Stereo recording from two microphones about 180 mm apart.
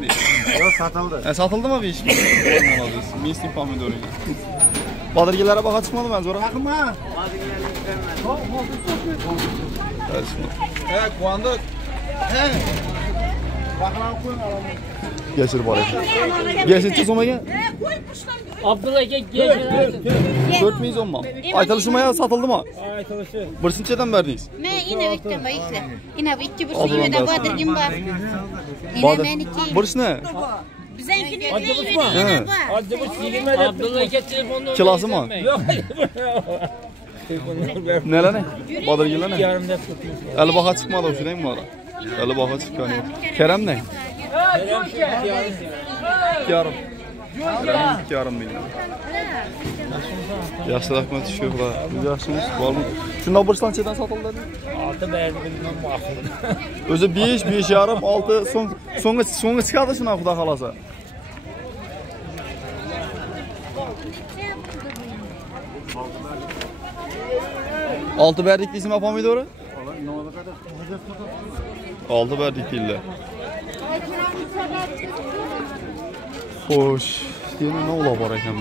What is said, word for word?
Yok, satıldı. E, satıldı mı bir iş? Misli pomidor. Badırgilere baka çıkmadı mı Zora? Bakma. Badırgilerle gidenmez. He, kuandık. He. Bakılan koyun alalım. Geçir bari. Geçir somaga. Abdullah aka geçir. dört ming so'm mu? Aytılışmaya satıldı mı? Aytılışı. Birsinchidan berdingiz? Men ina bitdim bayiklar. Ina ikki bir suyda badırgim bor. Ina meniki. Birishni. Bizimkini yeydi. Hadi bu yigirme Abdullah aka telefonda. Kilası mı? Yok. Neler ne? Badırgilar ne? Yarım dep tutmuş. Ali baka çıkmadı o şey mi var? Ali baka çıkan yok. Kerem ne? Kerem şu yarım. Kerem iki yarım değil. Yaşlı rahmet düşüyor la. Yaşlımız var mı? Şundan birsinchidan satıldı. altı verdi bilmem mahsul. Özü besh, besh yarım, altı son songa songa çıkardı şuna Xudo xolasa. altı verdik deyizmi pomidoru? altı verdik deyirler. Xo'sh, yana nima ular bor ekan?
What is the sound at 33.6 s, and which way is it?
Speech, 35° left (ahead or behind).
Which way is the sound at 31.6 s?
90° left.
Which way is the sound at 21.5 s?
10° left (ahead or behind).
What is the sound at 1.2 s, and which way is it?
Speech, 5° right (ahead or behind).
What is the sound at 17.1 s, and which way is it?
Speech, 5° right (ahead or behind).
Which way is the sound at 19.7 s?
30° right (ahead or behind).